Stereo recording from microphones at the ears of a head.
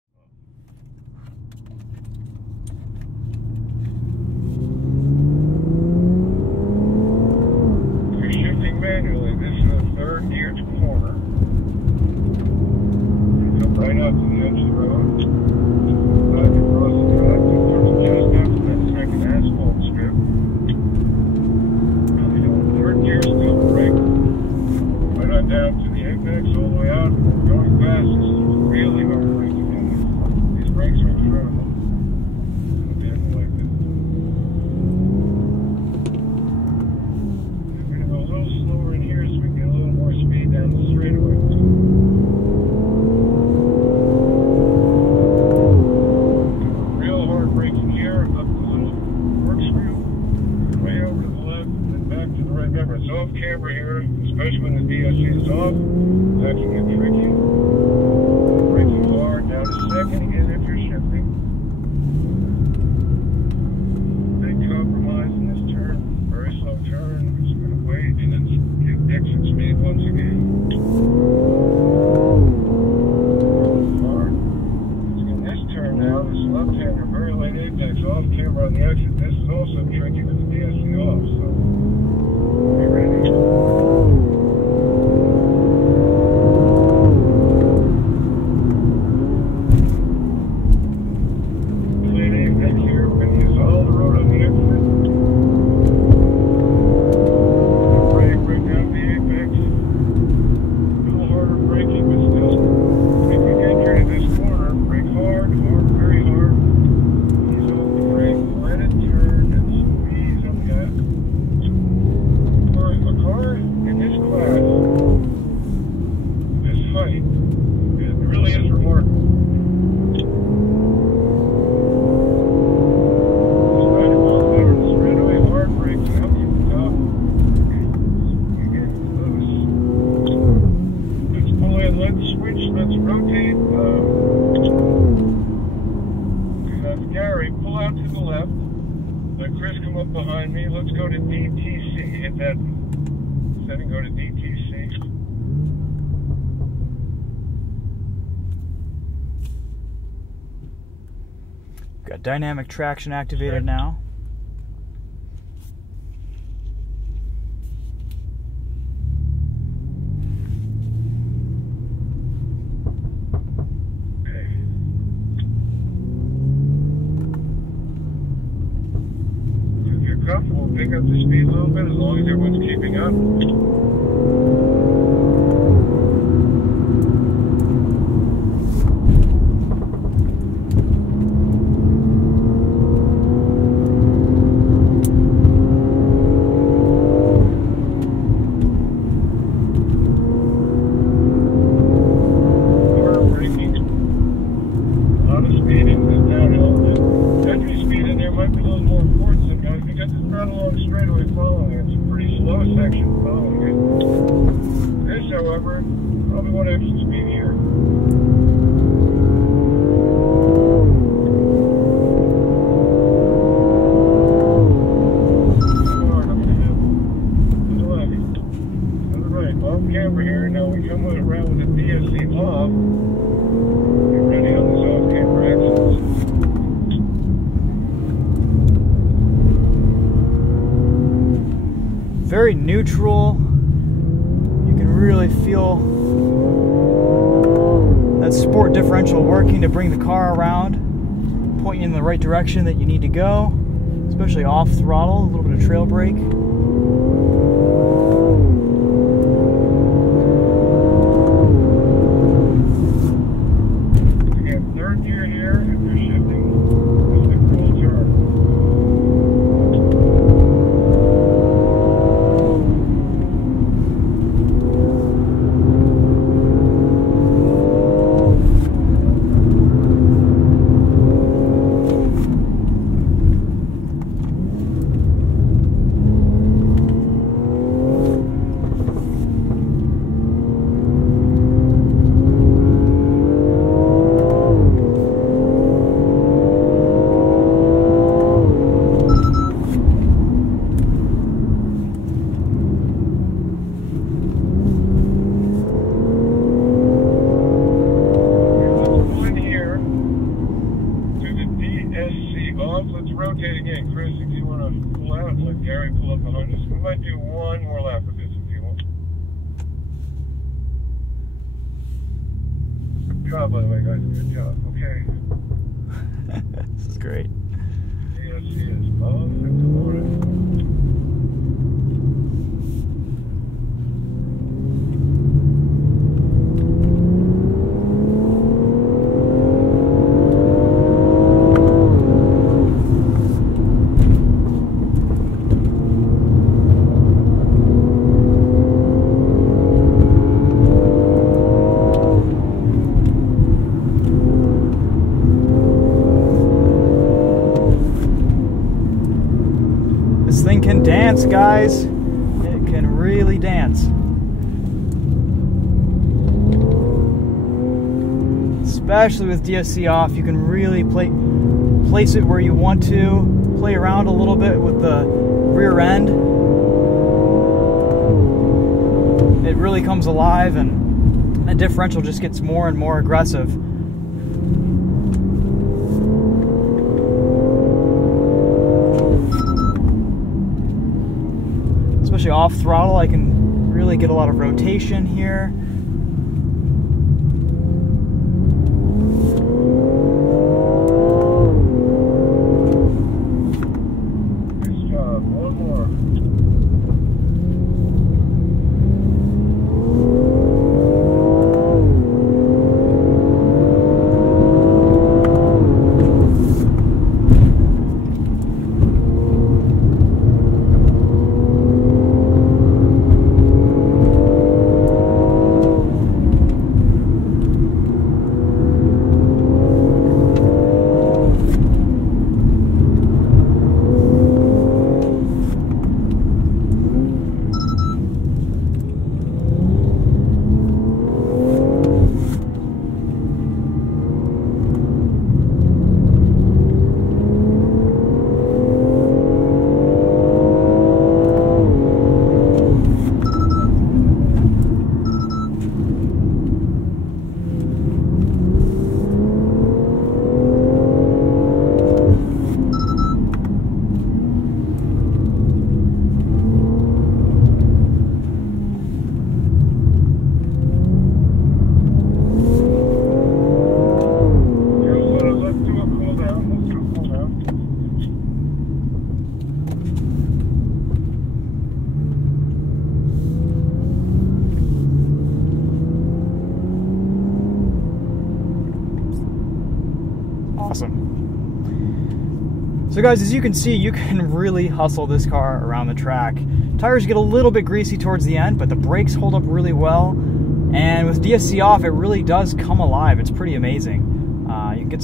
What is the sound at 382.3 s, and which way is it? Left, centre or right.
Speech, centre.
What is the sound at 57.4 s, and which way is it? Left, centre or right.
Vehicle, left.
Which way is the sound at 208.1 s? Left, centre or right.
Left.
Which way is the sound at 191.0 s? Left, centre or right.
Left.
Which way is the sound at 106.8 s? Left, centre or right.
Left.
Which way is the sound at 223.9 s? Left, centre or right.
Left.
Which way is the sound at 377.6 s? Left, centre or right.
Left.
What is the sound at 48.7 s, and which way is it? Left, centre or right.
Vehicle, left.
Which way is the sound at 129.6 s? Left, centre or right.
Left.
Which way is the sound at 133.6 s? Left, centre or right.
Left.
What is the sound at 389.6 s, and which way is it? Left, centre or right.
Vehicle, left.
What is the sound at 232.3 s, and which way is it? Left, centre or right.
Vehicle, centre.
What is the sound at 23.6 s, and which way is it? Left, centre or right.
Vehicle, left.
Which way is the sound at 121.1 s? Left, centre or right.
Left.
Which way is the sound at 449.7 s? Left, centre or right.
Left.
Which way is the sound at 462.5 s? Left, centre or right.
Left.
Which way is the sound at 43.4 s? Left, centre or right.
Left.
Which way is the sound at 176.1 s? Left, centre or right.
Left.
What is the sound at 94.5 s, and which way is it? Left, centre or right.
Vehicle, left.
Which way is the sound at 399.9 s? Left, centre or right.
Left.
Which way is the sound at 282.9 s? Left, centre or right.
Left.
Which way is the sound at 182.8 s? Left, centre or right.
Left.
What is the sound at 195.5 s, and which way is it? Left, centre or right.
Vehicle, left.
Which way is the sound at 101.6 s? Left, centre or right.
Left.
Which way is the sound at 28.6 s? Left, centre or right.
Left.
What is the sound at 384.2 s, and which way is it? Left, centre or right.
Speech, left.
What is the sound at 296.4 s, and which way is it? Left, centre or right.
Vehicle, left.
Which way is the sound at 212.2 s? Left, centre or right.
Left.